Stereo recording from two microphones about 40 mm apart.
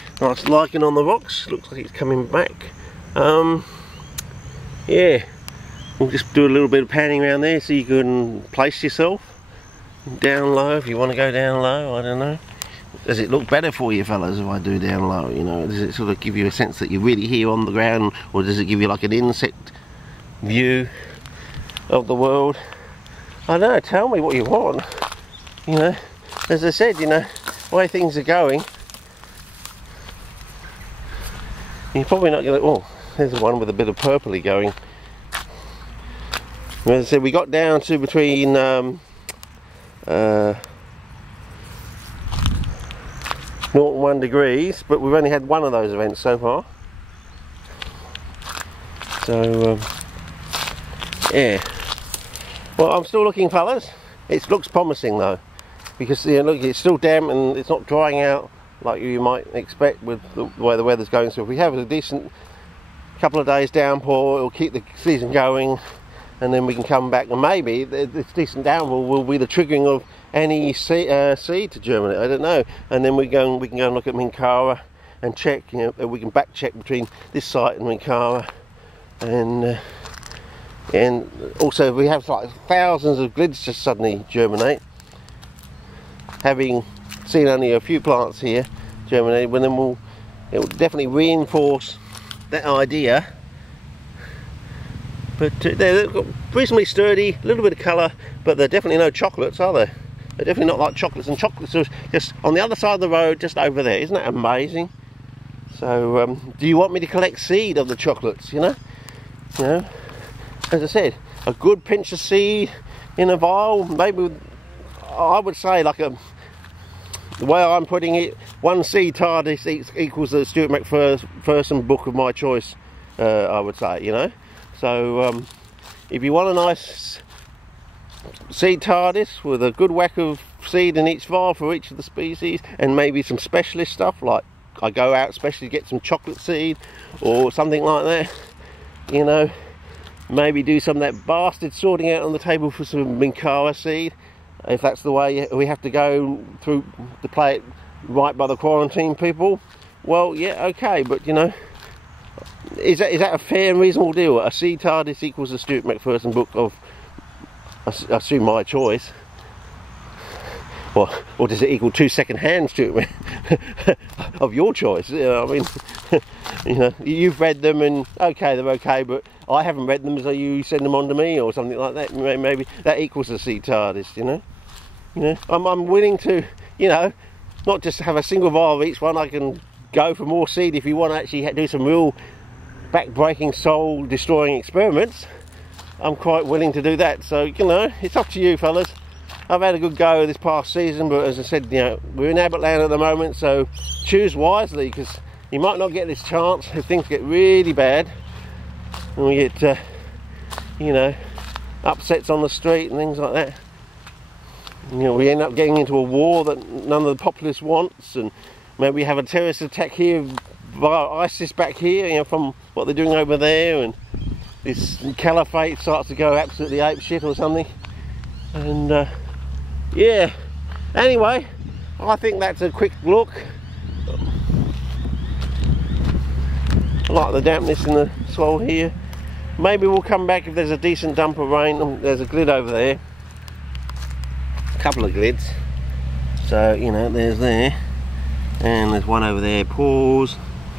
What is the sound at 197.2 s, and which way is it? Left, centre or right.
Speech, right.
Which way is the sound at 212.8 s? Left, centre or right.
Right.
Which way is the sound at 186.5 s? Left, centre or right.
Centre.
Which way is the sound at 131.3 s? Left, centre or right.
Right.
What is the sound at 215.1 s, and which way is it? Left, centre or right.
Speech, right.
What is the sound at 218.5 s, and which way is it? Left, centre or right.
Speech, centre.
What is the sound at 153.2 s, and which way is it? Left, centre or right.
Speech, right.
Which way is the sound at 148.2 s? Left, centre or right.
Right.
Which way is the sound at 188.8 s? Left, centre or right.
Centre.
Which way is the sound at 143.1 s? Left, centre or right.
Right.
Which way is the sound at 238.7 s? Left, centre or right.
Centre.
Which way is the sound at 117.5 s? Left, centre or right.
Right.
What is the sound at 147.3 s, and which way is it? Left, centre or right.
Speech, right.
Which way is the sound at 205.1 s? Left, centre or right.
Right.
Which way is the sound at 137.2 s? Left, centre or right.
Right.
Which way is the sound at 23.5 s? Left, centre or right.
Centre.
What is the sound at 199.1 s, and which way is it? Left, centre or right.
Speech, right.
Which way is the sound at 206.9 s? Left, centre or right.
Right.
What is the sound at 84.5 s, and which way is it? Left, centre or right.
Speech, centre.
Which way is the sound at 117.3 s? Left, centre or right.
Centre.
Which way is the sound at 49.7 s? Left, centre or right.
Right.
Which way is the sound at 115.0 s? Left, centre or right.
Right.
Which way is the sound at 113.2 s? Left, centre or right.
Right.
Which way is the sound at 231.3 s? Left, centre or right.
Right.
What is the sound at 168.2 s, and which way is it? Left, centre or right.
Speech, right.